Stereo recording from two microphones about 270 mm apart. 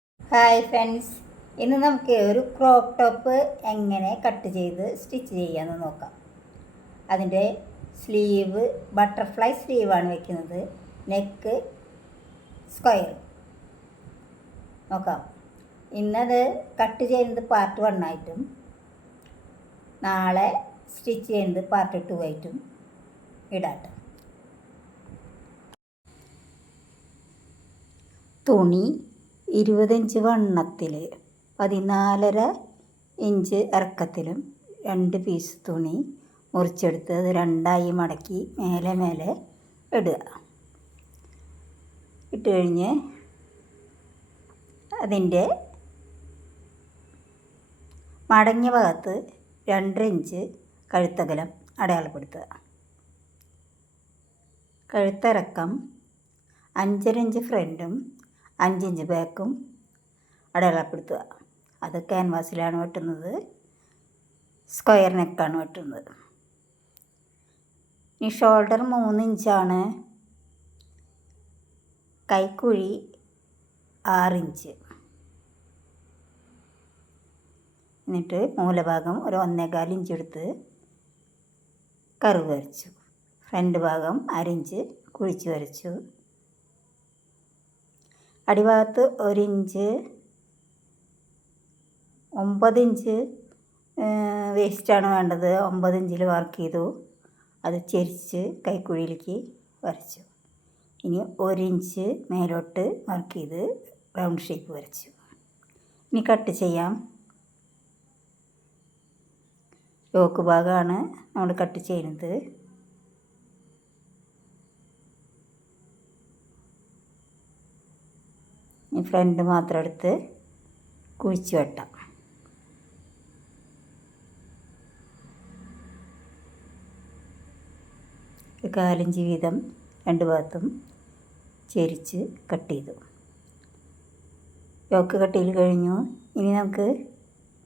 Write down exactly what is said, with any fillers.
Hi friends, ഇന്ന് നമുക്ക് ഒരു ക്രോപ്പ് ടോപ്പ് എങ്ങനെ കട്ട് ചെയ്ത് സ്റ്റിച്ച് ചെയ്യാമെന്ന് നോക്കാം. അതിൻ്റെ സ്ലീവ് ബട്ടർഫ്ലൈ സ്ലീവാണ് വെക്കുന്നത്, നെക്ക് സ്ക്വയർ. നോക്കാം. ഇന്നത് കട്ട് ചെയ്യുന്നത് പാർട്ട് വൺ ആയിട്ടും നാളെ സ്റ്റിച്ച് ചെയ്യുന്നത് പാർട്ട് ടു ആയിട്ടും ഇടാട്ടോ. തുണി ഇരുപത്തഞ്ച് വണ്ണത്തിൽ പതിനാലര ഇഞ്ച് ഇറക്കത്തിലും രണ്ട് പീസ് തുണി മുറിച്ചെടുത്ത് അത് രണ്ടായി മടക്കി മേലെ മേലെ ഇടുക. ഇട്ട് കഴിഞ്ഞ് അതിൻ്റെ മടങ്ങിയ ഭാഗത്ത് രണ്ടര ഇഞ്ച് കഴുത്തകലം അടയാളപ്പെടുത്തുക. കഴുത്തിറക്കം അഞ്ചര ഇഞ്ച് ഫ്രണ്ടും അഞ്ചിഞ്ച് ബാക്കും അടയാളപ്പെടുത്തുക. അത് ക്യാൻവാസിലാണ് വെട്ടുന്നത്, സ്ക്വയർ നെക്കാണ് വെട്ടുന്നത്. ഈ ഷോൾഡർ മൂന്ന് ഇഞ്ചാണ്, കൈക്കുഴി ആറിഞ്ച്. എന്നിട്ട് മൂലഭാഗം ഒരു ഒന്നേകാൽ ഇഞ്ച് എടുത്ത് കർവ് വരച്ചു. ഫ്രണ്ട് ഭാഗം അരിഞ്ച് കുഴിച്ച് വരച്ചു. അടിഭാഗത്ത് ഒരിഞ്ച് ഒമ്പത് ഇഞ്ച് വേസ്റ്റാണ് വേണ്ടത്. ഒമ്പത് ഇഞ്ചിൽ വർക്ക് ചെയ്തു, അത് ചെരിച്ച് കൈക്കുഴിയിലേക്ക് വരച്ചു. ഇനി ഒരിഞ്ച് മേലോട്ട് വർക്ക് ചെയ്ത് റൗണ്ട് ഷേപ്പ് വരച്ചു. ഇനി കട്ട് ചെയ്യാം. യോക്ക് ഭാഗമാണ് നമ്മൾ കട്ട് ചെയ്യുന്നത്. ഈ ഫ്രണ്ട് മാത്രം എടുത്ത് കുഴിച്ച് വെട്ടാം. കാലിഞ്ച് വീതം രണ്ട് ഭാഗത്തും ചെരിച്ച് കട്ട് ചെയ്തു. യോക്ക് കട്ട് ചെയ്ത് കഴിഞ്ഞു. ഇനി നമുക്ക്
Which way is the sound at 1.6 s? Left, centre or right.
Centre.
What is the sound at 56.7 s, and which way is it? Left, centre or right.
A woman's voice, centre.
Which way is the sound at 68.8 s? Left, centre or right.
Centre.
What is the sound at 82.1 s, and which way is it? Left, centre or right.
A woman's voice, centre.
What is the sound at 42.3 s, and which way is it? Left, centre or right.
A woman's voice, centre.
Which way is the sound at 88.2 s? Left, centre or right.
Centre.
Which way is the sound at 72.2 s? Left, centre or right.
Centre.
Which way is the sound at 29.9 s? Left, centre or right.
Centre.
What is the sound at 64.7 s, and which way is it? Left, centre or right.
A woman's voice, centre.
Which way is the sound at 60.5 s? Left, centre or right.
Centre.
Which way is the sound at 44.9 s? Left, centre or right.
Centre.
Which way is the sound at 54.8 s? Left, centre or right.
Centre.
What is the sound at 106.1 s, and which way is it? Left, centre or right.
Speech, centre.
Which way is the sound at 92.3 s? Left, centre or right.
Centre.